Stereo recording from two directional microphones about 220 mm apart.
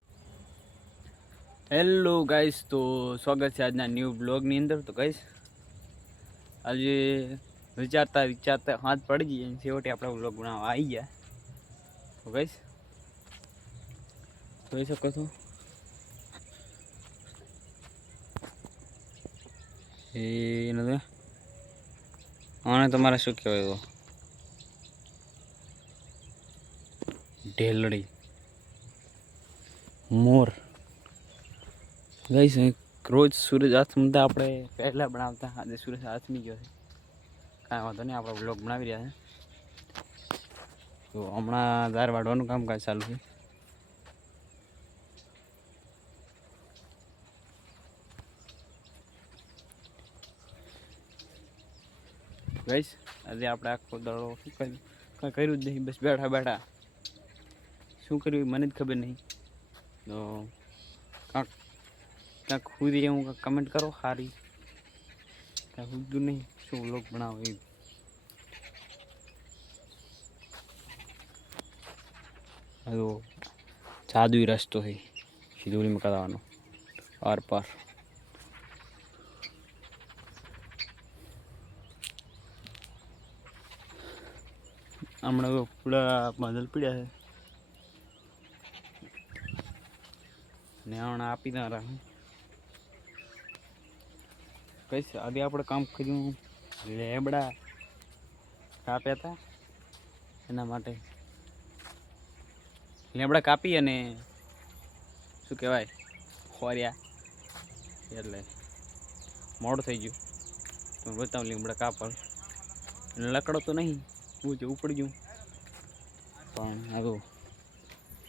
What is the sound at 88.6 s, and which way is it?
Goat, 25° left (ahead or behind).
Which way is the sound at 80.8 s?
30° right (ahead or behind).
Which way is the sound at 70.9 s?
30° left (ahead or behind).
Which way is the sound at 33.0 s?
10° right (ahead or behind).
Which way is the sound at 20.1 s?
Centre (ahead or behind).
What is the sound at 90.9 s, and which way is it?
Speech, centre (ahead or behind).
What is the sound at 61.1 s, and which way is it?
Cricket, 10° left (ahead or behind).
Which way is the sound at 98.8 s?
10° left (ahead or behind).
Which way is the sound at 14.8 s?
40° left (ahead or behind).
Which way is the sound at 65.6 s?
20° right (ahead or behind).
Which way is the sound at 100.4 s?
5° left (ahead or behind).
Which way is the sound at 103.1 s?
5° left (ahead or behind).